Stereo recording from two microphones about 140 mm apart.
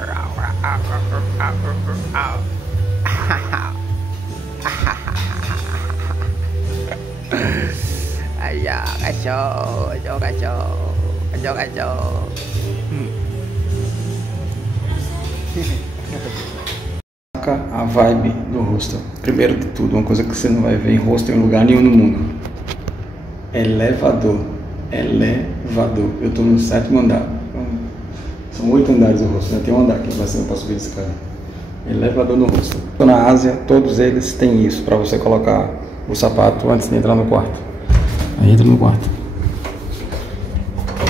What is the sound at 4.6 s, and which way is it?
Dog, 20° right (ahead or behind).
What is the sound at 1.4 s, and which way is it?
Speech, 15° right (ahead or behind).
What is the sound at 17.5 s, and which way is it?
A man's voice, 10° left (ahead or behind).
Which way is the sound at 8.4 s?
15° right (ahead or behind).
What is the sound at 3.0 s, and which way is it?
Music, 15° right (ahead or behind).